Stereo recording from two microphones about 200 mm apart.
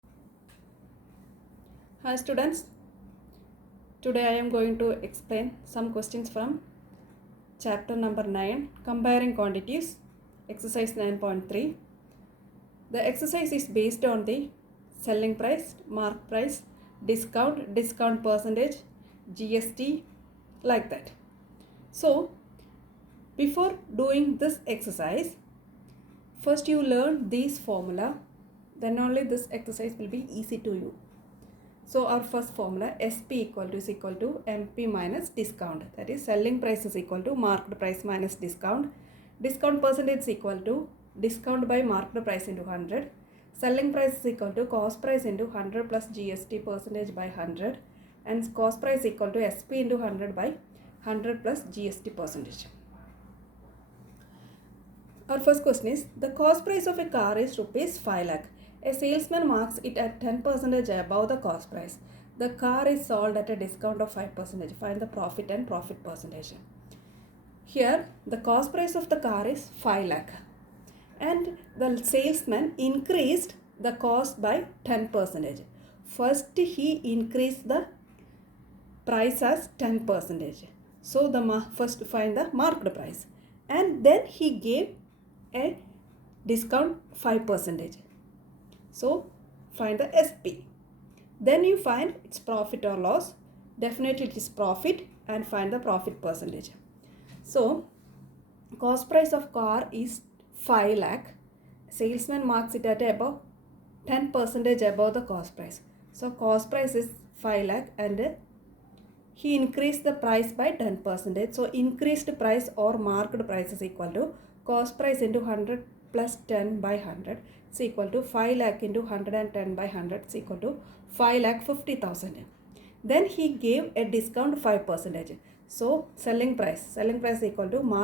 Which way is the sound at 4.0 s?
35° right (ahead or behind).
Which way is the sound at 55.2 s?
40° right (ahead or behind).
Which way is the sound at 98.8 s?
35° right (ahead or behind).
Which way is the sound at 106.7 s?
40° right (ahead or behind).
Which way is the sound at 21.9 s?
35° right (ahead or behind).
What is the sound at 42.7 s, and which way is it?
A woman's voice, 35° right (ahead or behind).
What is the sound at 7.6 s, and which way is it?
A woman's voice, 40° right (ahead or behind).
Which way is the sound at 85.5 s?
35° right (ahead or behind).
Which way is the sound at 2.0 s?
40° right (ahead or behind).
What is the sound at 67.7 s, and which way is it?
A woman's voice, 40° right (ahead or behind).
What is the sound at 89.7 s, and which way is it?
A woman's voice, 35° right (ahead or behind).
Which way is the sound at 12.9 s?
40° right (ahead or behind).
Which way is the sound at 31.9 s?
40° right (ahead or behind).